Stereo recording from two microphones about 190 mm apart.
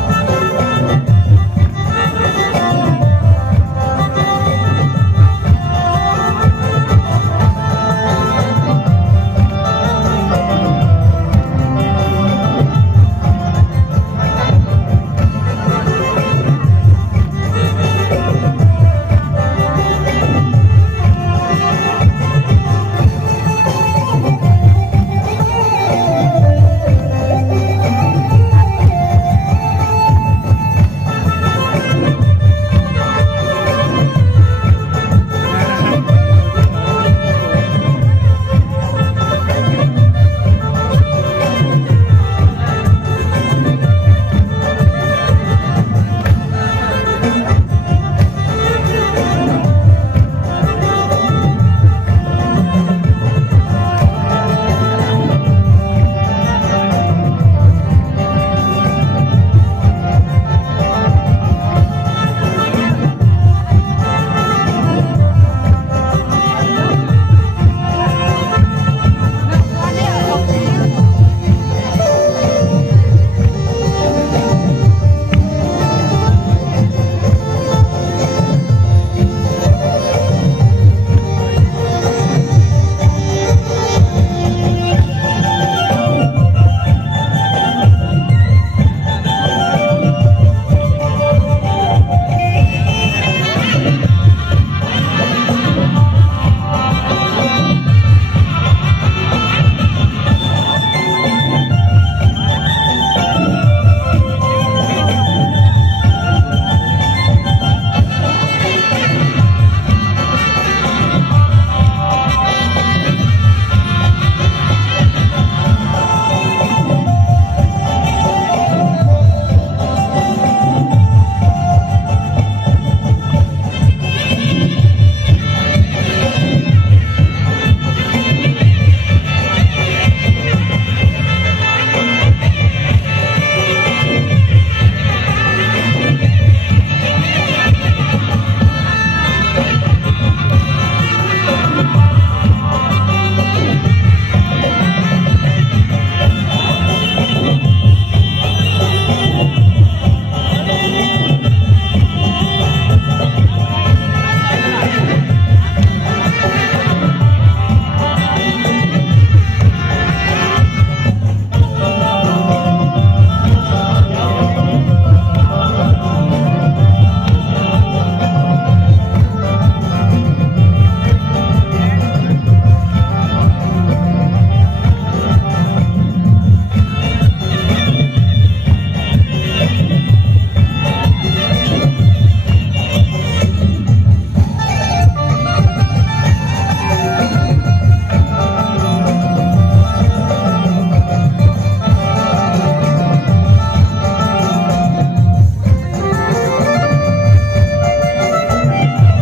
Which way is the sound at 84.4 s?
40° left (ahead or behind).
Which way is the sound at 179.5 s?
50° left (ahead or behind).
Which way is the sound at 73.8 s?
50° left (ahead or behind).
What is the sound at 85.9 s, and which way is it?
Music, 30° left (ahead or behind).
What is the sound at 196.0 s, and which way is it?
Music, 55° left (ahead or behind).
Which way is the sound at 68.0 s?
55° left (ahead or behind).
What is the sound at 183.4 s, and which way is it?
Music, 55° left (ahead or behind).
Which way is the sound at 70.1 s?
50° left (ahead or behind).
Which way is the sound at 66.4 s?
55° left (ahead or behind).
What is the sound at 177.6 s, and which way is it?
Music, 50° left (ahead or behind).